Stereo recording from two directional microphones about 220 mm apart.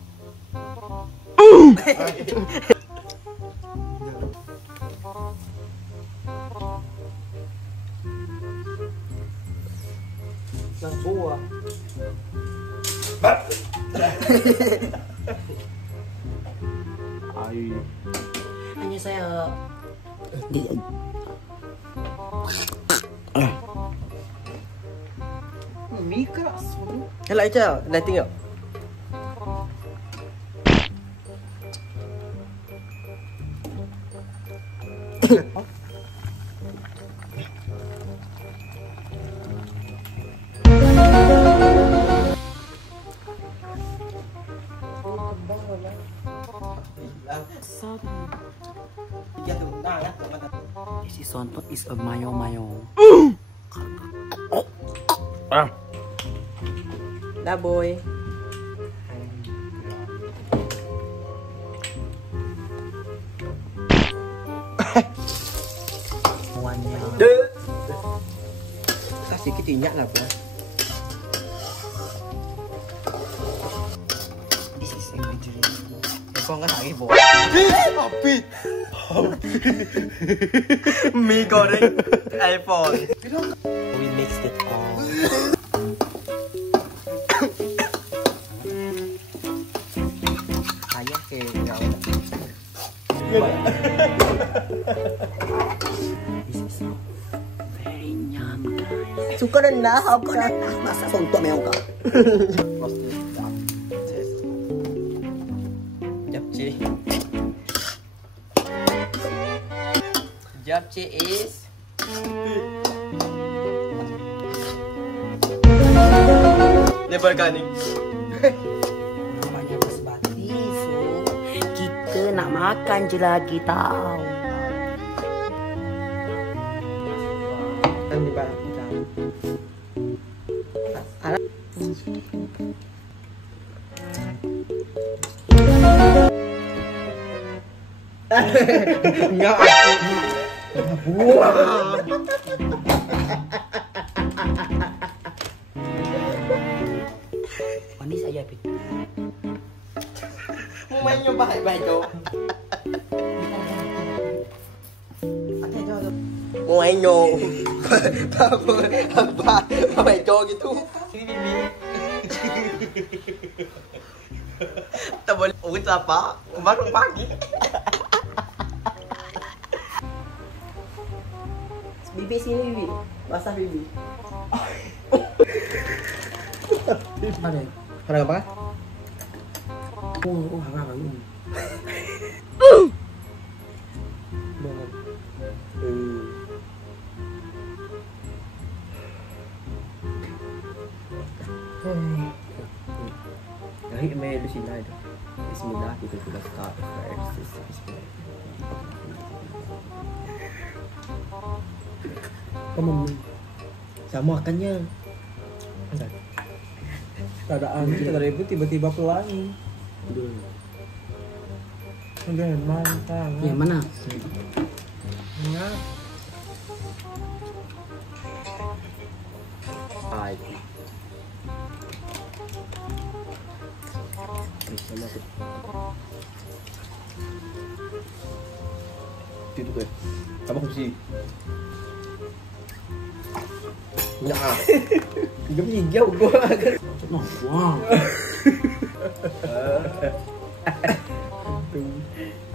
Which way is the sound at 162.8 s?
25° right (ahead or behind).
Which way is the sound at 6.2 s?
Centre (ahead or behind).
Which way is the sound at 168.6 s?
20° left (ahead or behind).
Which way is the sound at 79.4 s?
10° left (ahead or behind).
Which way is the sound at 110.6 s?
5° left (ahead or behind).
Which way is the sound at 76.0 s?
5° left (ahead or behind).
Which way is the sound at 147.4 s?
5° left (ahead or behind).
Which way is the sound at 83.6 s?
Centre (ahead or behind).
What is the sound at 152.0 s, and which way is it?
Music, 5° right (ahead or behind).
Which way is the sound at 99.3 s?
15° right (ahead or behind).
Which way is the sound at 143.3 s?
15° right (ahead or behind).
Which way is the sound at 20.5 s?
20° left (ahead or behind).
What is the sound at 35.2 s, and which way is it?
Music, 20° left (ahead or behind).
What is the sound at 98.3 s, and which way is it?
Music, 5° left (ahead or behind).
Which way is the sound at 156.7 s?
10° right (ahead or behind).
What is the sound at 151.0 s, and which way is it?
Speech, 30° left (ahead or behind).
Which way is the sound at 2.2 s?
10° left (ahead or behind).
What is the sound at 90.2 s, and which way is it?
Stir, 5° left (ahead or behind).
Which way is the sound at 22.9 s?
30° left (ahead or behind).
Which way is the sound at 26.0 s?
35° right (ahead or behind).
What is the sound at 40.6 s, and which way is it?
Music, centre (ahead or behind).